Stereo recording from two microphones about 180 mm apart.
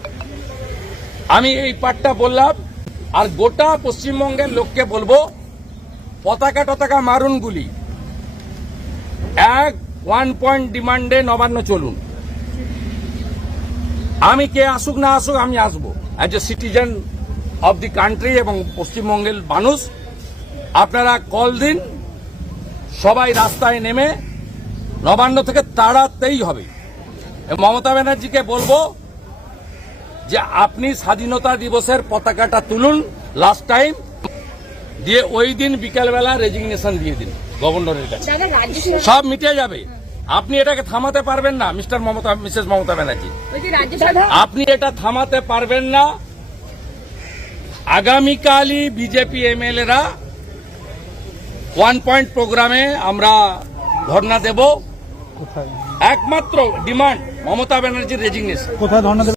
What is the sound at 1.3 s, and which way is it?
A man's voice, centre (ahead or behind).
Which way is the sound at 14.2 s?
5° right (ahead or behind).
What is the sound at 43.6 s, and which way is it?
Speech, 60° right (ahead or behind).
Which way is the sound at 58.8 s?
35° left (ahead or behind).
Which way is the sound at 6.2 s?
Centre (ahead or behind).